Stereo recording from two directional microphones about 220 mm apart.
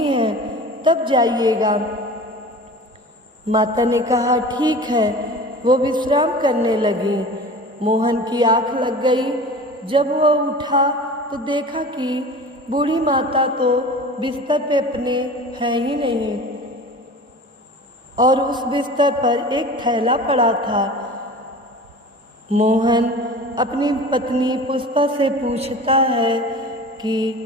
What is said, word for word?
हैं तब जाइएगा। माता ने कहा ठीक है। वो विश्राम करने लगे। मोहन की आँख लग गई। जब वह उठा तो देखा कि बूढ़ी माता तो बिस्तर पे अपने है ही नहीं और उस बिस्तर पर एक थैला पड़ा था। मोहन अपनी पत्नी पुष्पा से पूछता है कि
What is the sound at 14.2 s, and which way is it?
A man's voice, 20° right (ahead or behind).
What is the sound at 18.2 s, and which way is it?
A man's voice, 20° right (ahead or behind).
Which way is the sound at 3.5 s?
15° right (ahead or behind).